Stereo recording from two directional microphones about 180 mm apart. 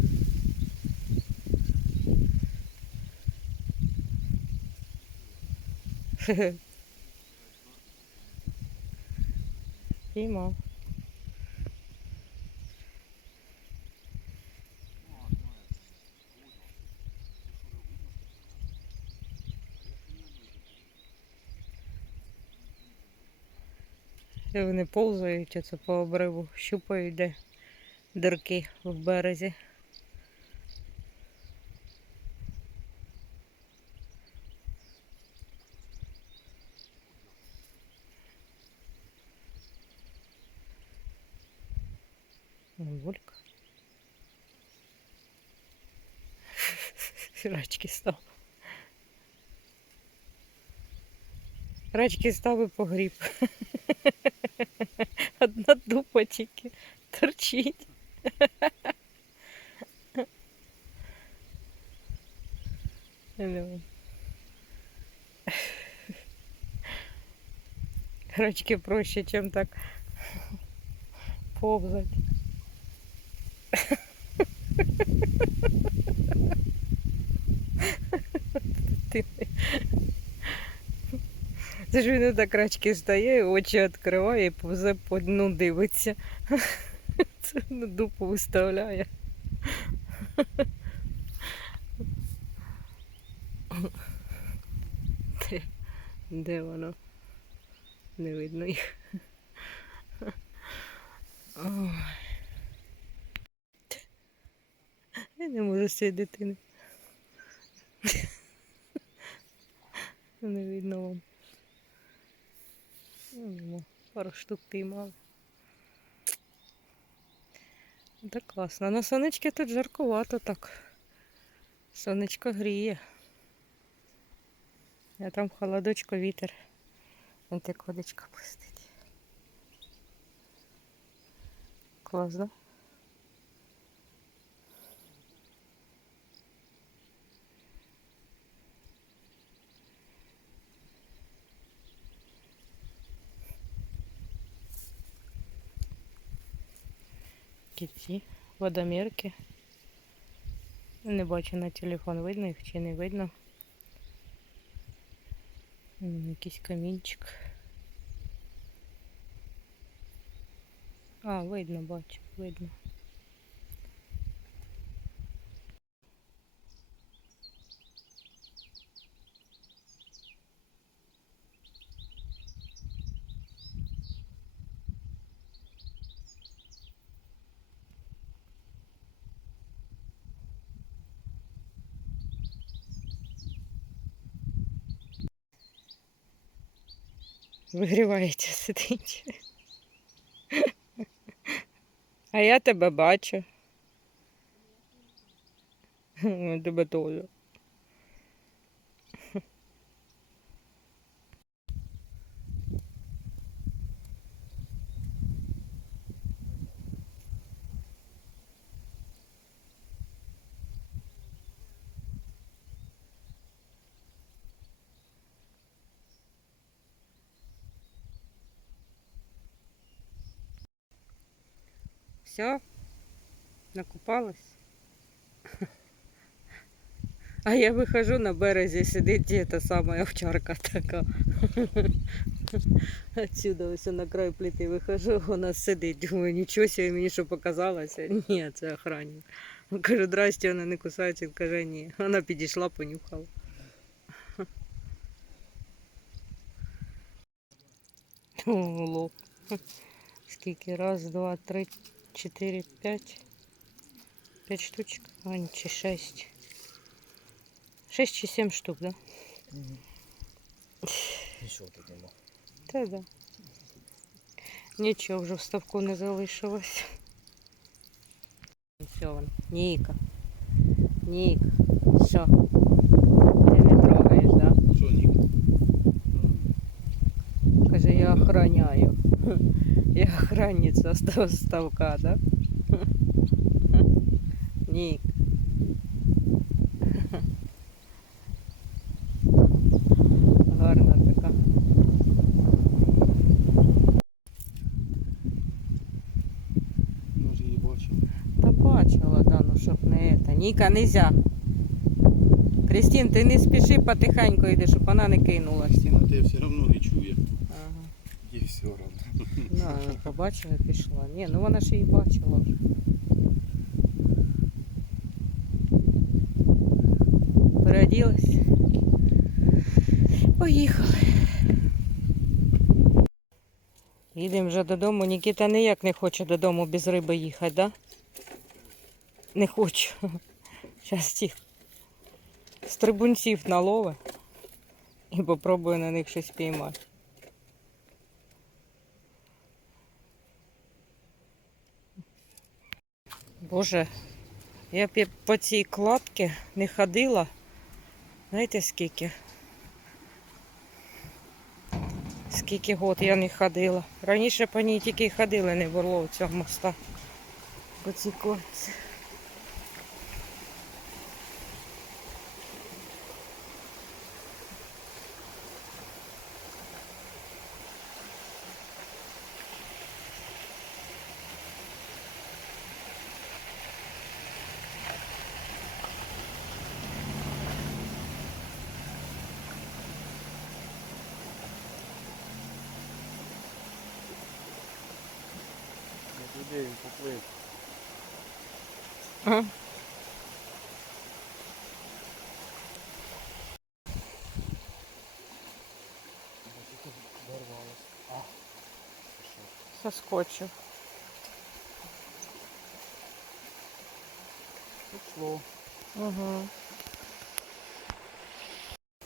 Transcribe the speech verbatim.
Піймав. І вони повзають оце по обриву, щупають, де дірки в березі. Волька. Рачки став. Рачки став і погріб. Одна дупа тільки торчить. Рачки проще, чим так повзать. Це ж він так рачки стає, очі відкриває і повзе по дну дивиться. Це на дупу виставляє. Де, де воно? Не видно їх. Ой. Я не можу з цієї дитини. Не видно вам. Пару штук піймав. Так класно. На сонечки тут жаркувато так. Сонечко гріє. А там в холодочку вітер. Ось так водичка пустить. Клас, да? Ці водомірки. Не бачу на телефон, видно їх чи не видно. Якийсь камінчик. А, видно, бачу, видно. Вигрівається, сидить. А я тебе бачу. Тебе теж. Все, накупалась. А я виходжу, на березі сидить та сама овчарка така. Отсюда ось на край плити виходжу, вона сидить. Думаю, нічого себе, мені що показалося? Ні, це охранник. Кажу, здрасте, вона не кусається, він каже, ні. Вона підійшла, понюхала. О, лоб. Скільки? Раз, два, три, чотири, п'ять. П'ять штучок, а не чи шесть. Шесть чи сім штук, да? Угу. Нічого тут нема. Та да. Нічого вже в ставку не залишилось. Все, вон. Ніка. Ніка. Що? Ти не трогаєш, да? Що, Ніка? Каже, я охороняю. Я охранниця з того ставка, да? Нік. Гарна така. Може її бачила? Та бачила, да, ну щоб не це. Ніка, нельзя. Крістін, ти не спіши, потихеньку йди, щоб вона не кинулася. А ти все одно не чує. Ага. І все одно. Да, побачила і пішла. Ні, ну вона ж її бачила вже. Переоділась. Поїхали. Їдемо вже додому. Нікіта ніяк не хоче додому без риби їхати, да? Не хочу. Зараз тих стрибунців наловить і попробую на них щось піймати. Боже, я по цій кладці не ходила. Знаєте скільки? Скільки год я не ходила. Раніше по ній тільки й ходили, не було цього моста. По цій кладці. Де він поплив? Ага. Соскочив. Пішло. Угу.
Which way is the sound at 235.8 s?
Centre (ahead or behind).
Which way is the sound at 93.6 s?
5° right (ahead or behind).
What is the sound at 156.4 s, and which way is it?
Speech, 5° left (ahead or behind).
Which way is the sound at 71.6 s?
10° right (ahead or behind).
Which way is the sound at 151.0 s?
Centre (ahead or behind).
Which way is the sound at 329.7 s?
5° left (ahead or behind).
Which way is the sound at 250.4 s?
Centre (ahead or behind).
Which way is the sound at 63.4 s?
5° right (ahead or behind).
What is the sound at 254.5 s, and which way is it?
Speech, centre (ahead or behind).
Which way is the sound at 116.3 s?
Centre (ahead or behind).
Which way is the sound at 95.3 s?
10° right (ahead or behind).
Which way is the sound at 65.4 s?
5° right (ahead or behind).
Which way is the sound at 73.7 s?
5° right (ahead or behind).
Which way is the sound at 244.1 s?
Centre (ahead or behind).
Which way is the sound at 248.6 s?
Centre (ahead or behind).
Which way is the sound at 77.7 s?
5° right (ahead or behind).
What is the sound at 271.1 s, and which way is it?
Speech, 15° right (ahead or behind).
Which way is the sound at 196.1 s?
Centre (ahead or behind).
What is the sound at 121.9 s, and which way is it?
Speech, 5° left (ahead or behind).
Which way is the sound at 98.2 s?
10° right (ahead or behind).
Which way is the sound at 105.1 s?
10° left (ahead or behind).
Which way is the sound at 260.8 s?
Centre (ahead or behind).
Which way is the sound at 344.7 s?
5° left (ahead or behind).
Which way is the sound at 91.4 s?
Centre (ahead or behind).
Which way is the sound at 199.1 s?
Centre (ahead or behind).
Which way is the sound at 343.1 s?
5° left (ahead or behind).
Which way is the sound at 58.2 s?
10° right (ahead or behind).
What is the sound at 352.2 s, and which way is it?
Speech, 10° left (ahead or behind).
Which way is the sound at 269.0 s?
15° right (ahead or behind).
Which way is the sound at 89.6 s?
5° right (ahead or behind).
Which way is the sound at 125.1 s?
10° left (ahead or behind).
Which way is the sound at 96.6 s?
15° right (ahead or behind).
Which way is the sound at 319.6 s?
5° right (ahead or behind).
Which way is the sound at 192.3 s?
Centre (ahead or behind).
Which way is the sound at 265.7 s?
10° right (ahead or behind).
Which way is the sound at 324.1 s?
5° left (ahead or behind).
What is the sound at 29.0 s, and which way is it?
Speech, centre (ahead or behind).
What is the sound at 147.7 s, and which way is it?
Speech, centre (ahead or behind).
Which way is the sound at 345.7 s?
Centre (ahead or behind).